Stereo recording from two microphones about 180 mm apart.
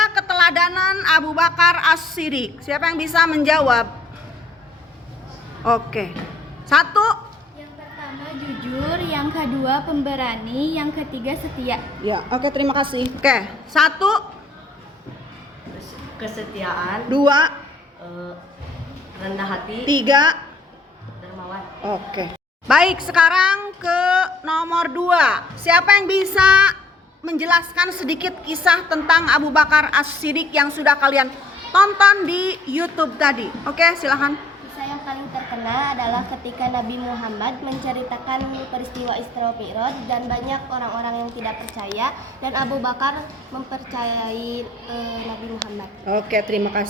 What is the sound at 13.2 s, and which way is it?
A woman's voice, 5° right (ahead or behind).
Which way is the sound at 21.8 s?
25° right (ahead or behind).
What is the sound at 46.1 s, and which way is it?
A woman's voice, 50° right (ahead or behind).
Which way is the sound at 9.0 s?
10° right (ahead or behind).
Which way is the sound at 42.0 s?
20° right (ahead or behind).